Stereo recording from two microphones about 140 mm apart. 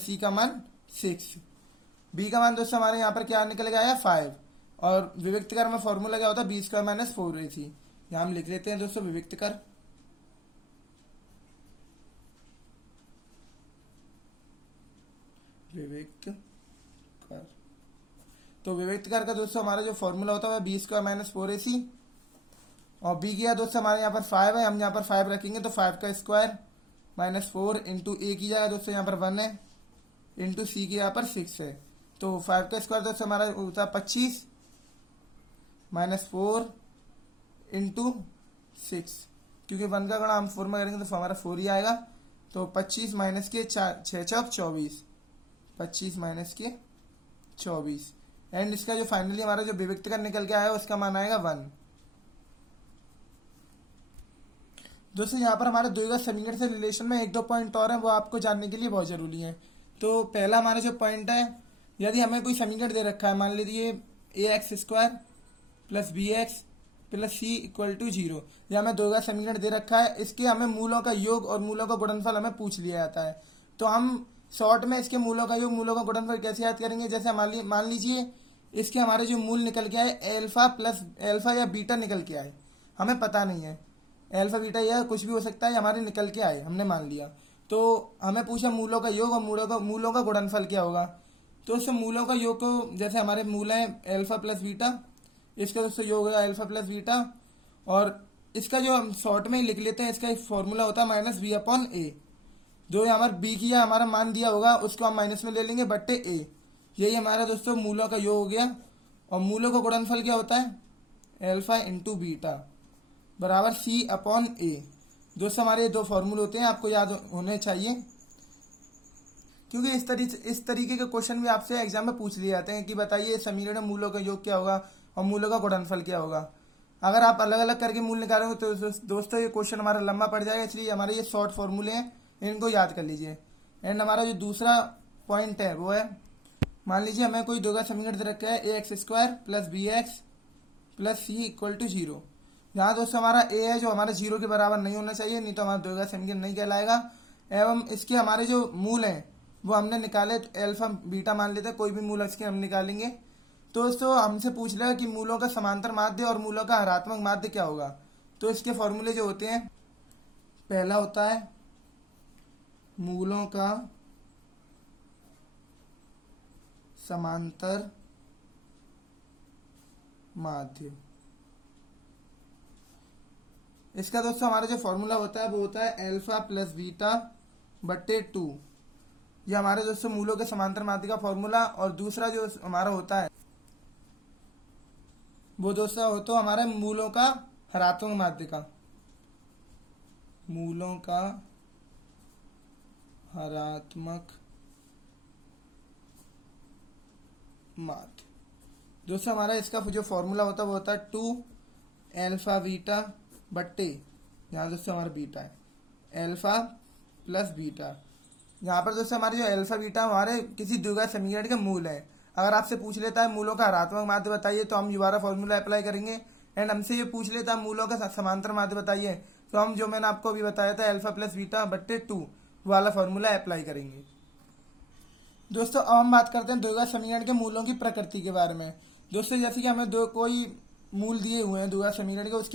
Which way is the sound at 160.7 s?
35° left (ahead or behind).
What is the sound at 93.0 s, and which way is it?
A man's voice, 40° left (ahead or behind).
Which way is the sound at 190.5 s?
50° left (ahead or behind).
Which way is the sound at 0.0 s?
35° left (ahead or behind).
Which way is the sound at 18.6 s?
35° left (ahead or behind).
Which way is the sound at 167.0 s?
35° left (ahead or behind).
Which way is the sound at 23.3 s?
30° left (ahead or behind).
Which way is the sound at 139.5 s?
35° left (ahead or behind).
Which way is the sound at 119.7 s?
25° left (ahead or behind).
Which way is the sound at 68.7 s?
30° left (ahead or behind).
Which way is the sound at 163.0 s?
40° left (ahead or behind).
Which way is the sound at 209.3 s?
25° left (ahead or behind).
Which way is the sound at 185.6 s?
40° left (ahead or behind).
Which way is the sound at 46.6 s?
30° left (ahead or behind).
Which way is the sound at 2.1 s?
25° left (ahead or behind).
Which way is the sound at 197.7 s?
45° left (ahead or behind).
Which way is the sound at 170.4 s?
35° left (ahead or behind).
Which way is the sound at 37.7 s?
30° left (ahead or behind).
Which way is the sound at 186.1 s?
40° left (ahead or behind).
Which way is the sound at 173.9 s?
25° left (ahead or behind).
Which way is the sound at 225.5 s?
30° left (ahead or behind).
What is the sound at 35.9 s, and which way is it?
Speech, 30° left (ahead or behind).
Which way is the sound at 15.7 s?
55° left (ahead or behind).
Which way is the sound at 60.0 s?
55° left (ahead or behind).